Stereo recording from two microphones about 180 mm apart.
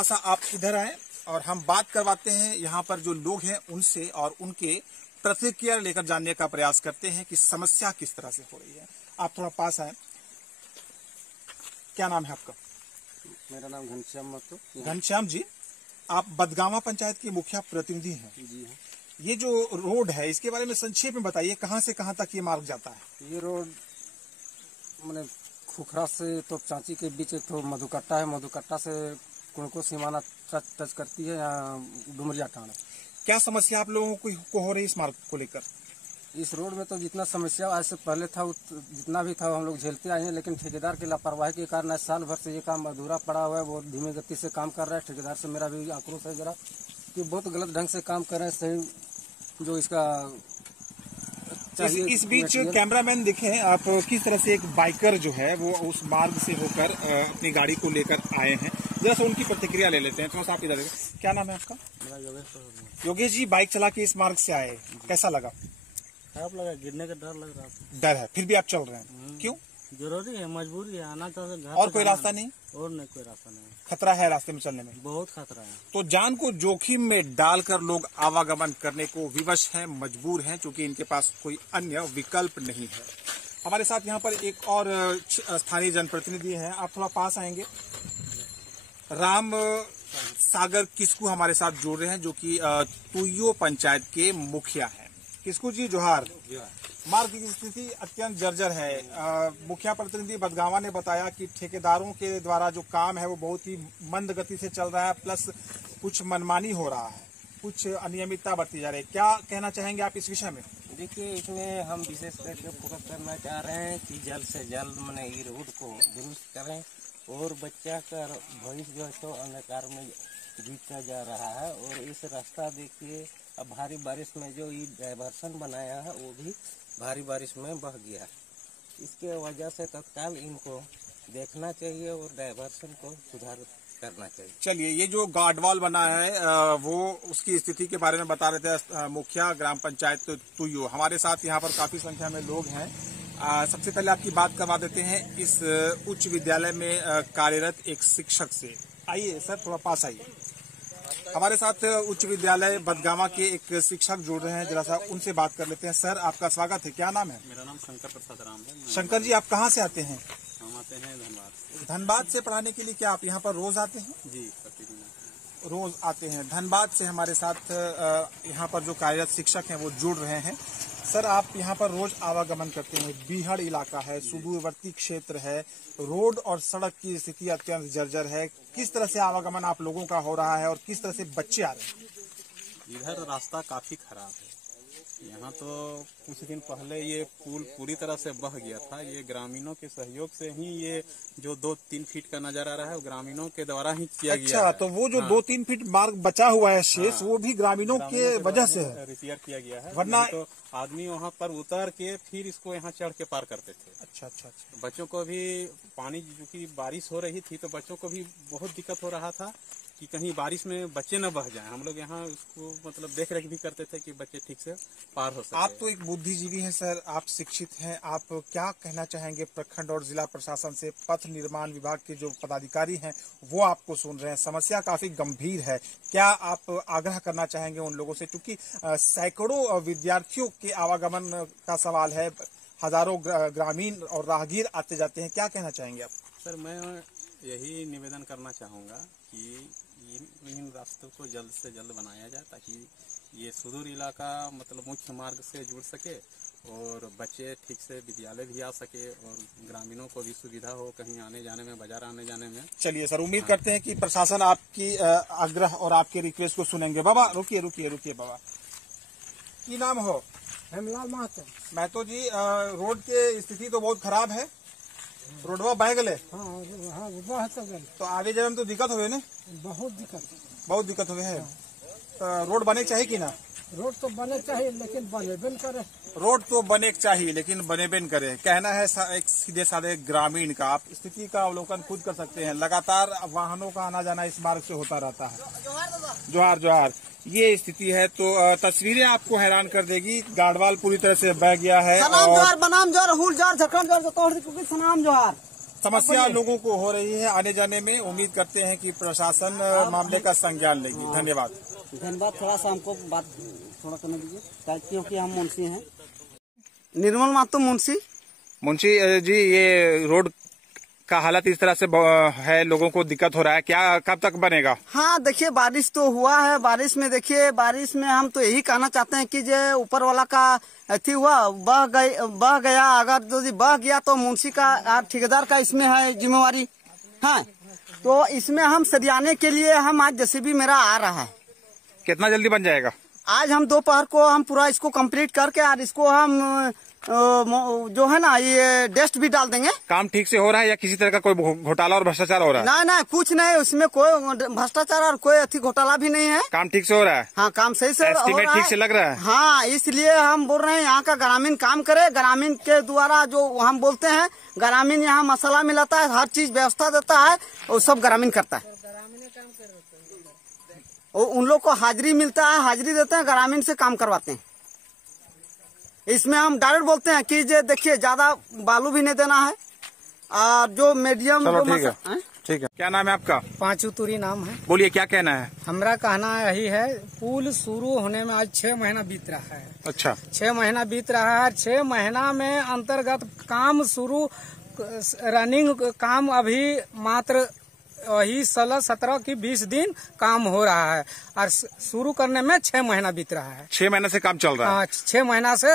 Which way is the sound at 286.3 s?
50° right (ahead or behind).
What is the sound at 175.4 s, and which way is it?
Speech, 10° right (ahead or behind).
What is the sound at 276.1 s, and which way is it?
Speech, 15° right (ahead or behind).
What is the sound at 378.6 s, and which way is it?
Speech, 50° left (ahead or behind).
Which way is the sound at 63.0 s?
35° right (ahead or behind).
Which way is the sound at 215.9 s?
15° right (ahead or behind).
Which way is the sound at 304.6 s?
35° left (ahead or behind).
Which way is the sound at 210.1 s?
Centre (ahead or behind).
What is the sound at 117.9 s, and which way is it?
Speech, 5° right (ahead or behind).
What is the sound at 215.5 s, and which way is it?
Speech, 30° right (ahead or behind).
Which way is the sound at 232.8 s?
15° right (ahead or behind).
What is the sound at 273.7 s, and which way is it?
Speech, 15° left (ahead or behind).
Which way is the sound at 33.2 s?
35° right (ahead or behind).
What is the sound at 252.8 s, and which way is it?
Speech, 35° right (ahead or behind).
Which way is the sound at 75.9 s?
40° right (ahead or behind).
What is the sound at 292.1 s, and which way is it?
Speech, 35° right (ahead or behind).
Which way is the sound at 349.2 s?
Centre (ahead or behind).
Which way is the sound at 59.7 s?
60° right (ahead or behind).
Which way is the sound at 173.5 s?
Centre (ahead or behind).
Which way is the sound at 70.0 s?
15° right (ahead or behind).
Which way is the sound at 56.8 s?
55° right (ahead or behind).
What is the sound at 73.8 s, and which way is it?
A man's voice, 35° right (ahead or behind).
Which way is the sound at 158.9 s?
15° right (ahead or behind).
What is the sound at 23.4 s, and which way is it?
Speech, centre (ahead or behind).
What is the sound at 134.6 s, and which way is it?
Speech, 30° right (ahead or behind).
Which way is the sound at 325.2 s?
25° right (ahead or behind).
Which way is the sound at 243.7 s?
Centre (ahead or behind).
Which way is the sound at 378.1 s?
20° left (ahead or behind).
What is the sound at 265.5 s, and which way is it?
Speech, 10° right (ahead or behind).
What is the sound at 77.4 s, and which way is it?
Speech, 15° right (ahead or behind).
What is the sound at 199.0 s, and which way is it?
Speech, centre (ahead or behind).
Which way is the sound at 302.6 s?
40° left (ahead or behind).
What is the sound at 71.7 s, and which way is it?
A man's voice, 35° right (ahead or behind).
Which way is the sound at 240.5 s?
Centre (ahead or behind).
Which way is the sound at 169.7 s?
20° right (ahead or behind).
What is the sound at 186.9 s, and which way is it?
Speech, 5° left (ahead or behind).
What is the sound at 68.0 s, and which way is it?
A man's voice, 40° right (ahead or behind).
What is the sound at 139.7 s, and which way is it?
A man's voice, 15° right (ahead or behind).